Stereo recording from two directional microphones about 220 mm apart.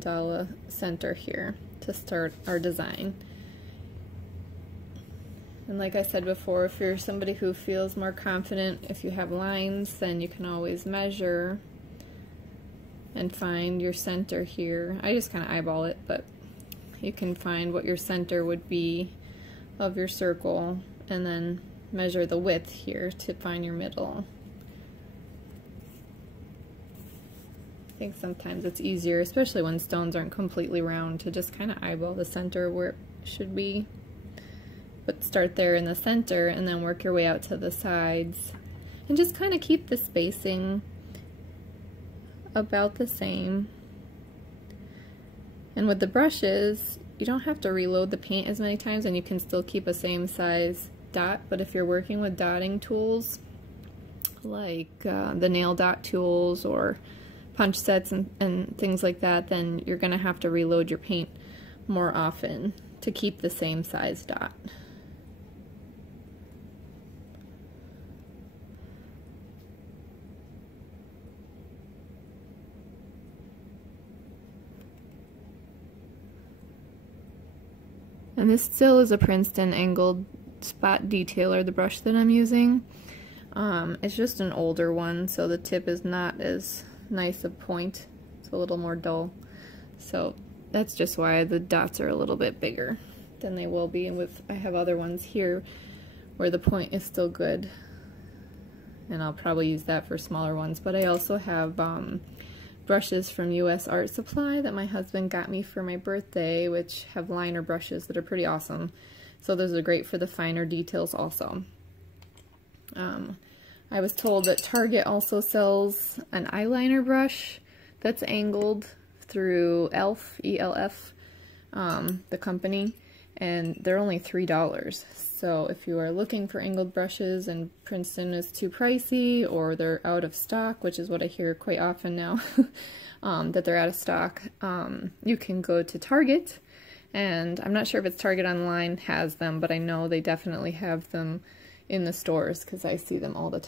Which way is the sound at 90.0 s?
25° right (ahead or behind).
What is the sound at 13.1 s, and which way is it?
Speech, 25° right (ahead or behind).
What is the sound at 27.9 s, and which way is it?
A woman's voice, 30° right (ahead or behind).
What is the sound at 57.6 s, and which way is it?
Speech, 30° right (ahead or behind).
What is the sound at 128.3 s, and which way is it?
Speech, 90° right.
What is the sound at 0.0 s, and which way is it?
Speech, 65° right (ahead or behind).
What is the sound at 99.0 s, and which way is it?
Speech, 15° right (ahead or behind).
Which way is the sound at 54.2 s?
30° right (ahead or behind).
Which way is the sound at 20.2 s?
25° right (ahead or behind).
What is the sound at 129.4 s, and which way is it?
Speech, 25° right (ahead or behind).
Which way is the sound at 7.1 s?
30° right (ahead or behind).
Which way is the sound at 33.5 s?
60° right (ahead or behind).